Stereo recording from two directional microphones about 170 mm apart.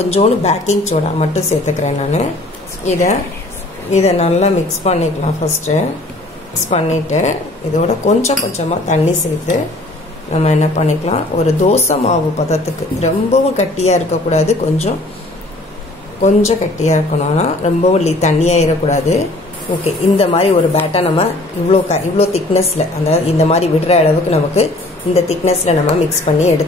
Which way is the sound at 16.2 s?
45° left (ahead or behind).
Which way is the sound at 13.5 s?
40° left (ahead or behind).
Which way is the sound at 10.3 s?
40° left (ahead or behind).